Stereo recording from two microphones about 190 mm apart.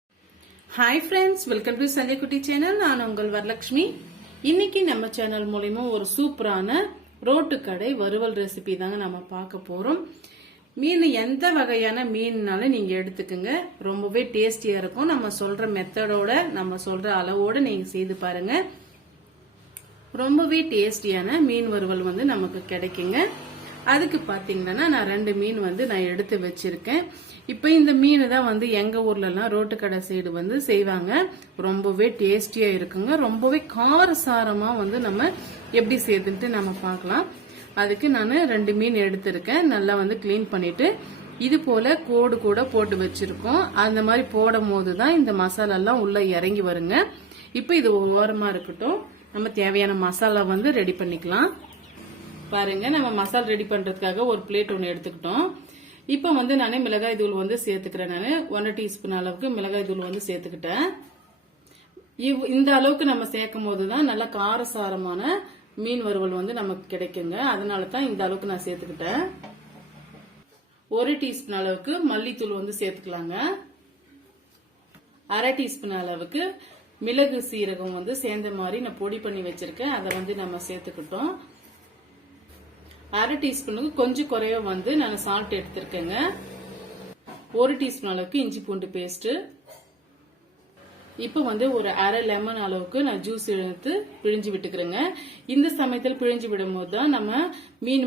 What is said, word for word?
Hi friends, welcome to Sanjay குட்டி channel. நான் உங்கள் வரலட்சுமி. இன்னைக்கு நம்ம சேனல் மூலமா ஒரு சூப்பரான ரோட்டு கடை வறுவல் ரெசிபி தாங்க நம்ம பார்க்க போறோம். மீன் எந்த வகையான மீன்னாலும் நீங்க எடுத்துக்கோங்க, ரொம்பவே டேஸ்டியா இருக்கும். நம்ம சொல்ற மெத்தடோட நம்ம சொல்ற அளவோட நீங்க செய்து பாருங்க. ரொம்பவே டேஸ்டியான மீன் வறுவல் வந்து நமக்கு கிடைக்குங்க. அதுக்கு பாத்தீங்கன்னா நான் ரெண்டு மீன் வந்து நான் எடுத்து வச்சிருக்கேன். இப்ப இந்த மீன் தான் வந்து எங்க ஊர்ல எல்லாம் ரோட்டு கடை சைடு வந்து செய்வாங்க. ரொம்பவே டேஸ்டியா இருக்குங்க. ரொம்பவே காரசாரமா வந்து நம்ம எப்படி செய்துட்டு நம்ம பார்க்கலாம். அதுக்கு நான் ரெண்டு மீன் எடுத்திருக்கேன். நல்லா வந்து கிளீன் பண்ணிட்டு இது போல கோடு கூட போட்டு வச்சிருக்கோம். அந்த மாதிரி போடும் போதுதான் இந்த மசாலா எல்லாம் உள்ள இறங்கி வருங்க. இப்ப இது ஓரமா இருக்கட்டும். நம்ம தேவையான மசாலா வந்து ரெடி பண்ணிக்கலாம். பாருங்க, நம்ம மசாலா ரெடி பண்றதுக்காக ஒரு பிளேட் ஒன்று எடுத்துக்கிட்டோம். இப்ப வந்து நானே மிளகாய் தூள் வந்து சேர்த்துக்கிறேன். நான் ஒன்றரை டீஸ்பூன் அளவுக்கு மிளகாய் தூள் வந்து சேர்த்துக்கிட்டேன். இந்த அளவுக்கு நம்ம சேர்க்கும் போதுதான் நல்ல காரசாரமான மீன் வறுவல் வந்து நமக்கு கிடைக்குங்க. அதனால தான் இந்த அளவுக்கு நான் சேர்த்துக்கிட்டேன். ஒரு டீஸ்பூன் அளவுக்கு மல்லித்தூள் வந்து சேர்த்துக்கலாங்க. அரை டீஸ்பூன் அளவுக்கு மிளகு சீரகம் வந்து சேர்ந்த மாதிரி நான் பொடி பண்ணி வச்சிருக்கேன். அதை வந்து நம்ம சேர்த்துக்கிட்டோம். அரை டீஸ்பூனுக்கு கொஞ்சம் குறைய வந்து நான் சால்ட் எடுத்திருக்கேங்க. ஒரு டீஸ்பூன் அளவுக்கு இஞ்சி பூண்டு பேஸ்ட். இப்ப வந்து ஒரு அரை லெமன் அளவுக்கு நான் ஜூஸ் எடுத்து பிழிஞ்சு விட்டுக்கிறேங்க. இந்த சமயத்தில் பிழிஞ்சு விடும் போது தான் நம்ம மீன்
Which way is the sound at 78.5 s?
30° right (ahead or behind).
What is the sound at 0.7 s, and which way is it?
A woman's voice, 45° right (ahead or behind).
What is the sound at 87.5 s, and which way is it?
A woman's voice, 30° right (ahead or behind).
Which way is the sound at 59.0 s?
35° right (ahead or behind).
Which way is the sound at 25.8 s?
50° right (ahead or behind).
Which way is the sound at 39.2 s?
65° right (ahead or behind).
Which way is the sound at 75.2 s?
30° right (ahead or behind).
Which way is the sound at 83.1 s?
30° right (ahead or behind).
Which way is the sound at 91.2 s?
30° right (ahead or behind).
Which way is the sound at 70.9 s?
30° right (ahead or behind).